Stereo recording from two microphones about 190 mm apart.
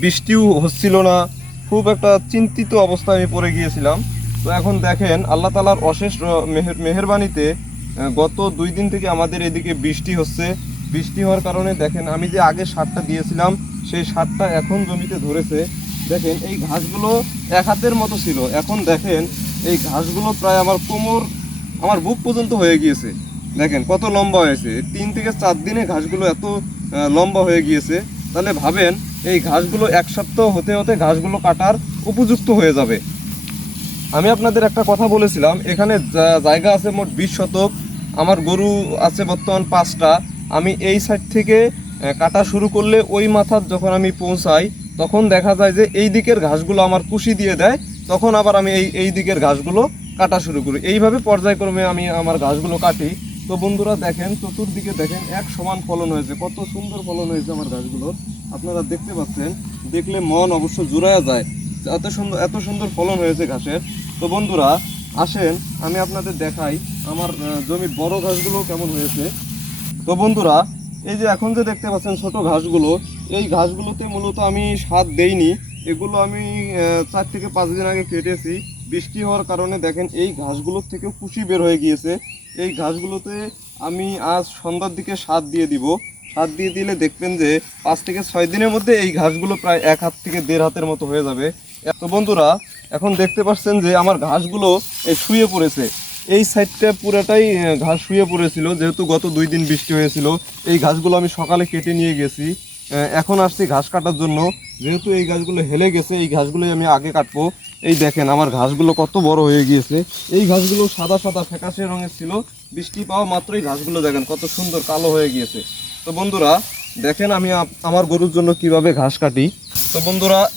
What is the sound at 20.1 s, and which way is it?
Speech, centre (ahead or behind).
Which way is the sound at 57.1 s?
10° left (ahead or behind).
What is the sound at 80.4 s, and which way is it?
Speech, 35° right (ahead or behind).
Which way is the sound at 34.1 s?
10° right (ahead or behind).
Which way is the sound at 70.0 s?
15° right (ahead or behind).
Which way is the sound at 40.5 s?
Centre (ahead or behind).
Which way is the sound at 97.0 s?
Centre (ahead or behind).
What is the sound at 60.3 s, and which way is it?
Speech, 35° left (ahead or behind).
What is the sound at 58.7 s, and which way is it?
Speech, 20° left (ahead or behind).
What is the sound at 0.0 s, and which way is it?
Speech, 5° right (ahead or behind).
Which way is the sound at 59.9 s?
30° left (ahead or behind).